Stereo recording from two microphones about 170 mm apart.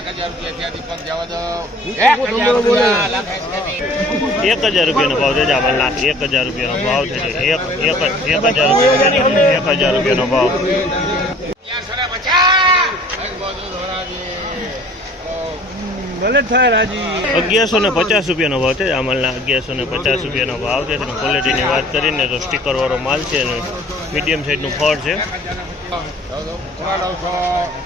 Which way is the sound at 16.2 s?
90° right.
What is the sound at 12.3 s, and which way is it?
Sheep, 30° right (ahead or behind).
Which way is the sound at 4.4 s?
Centre (ahead or behind).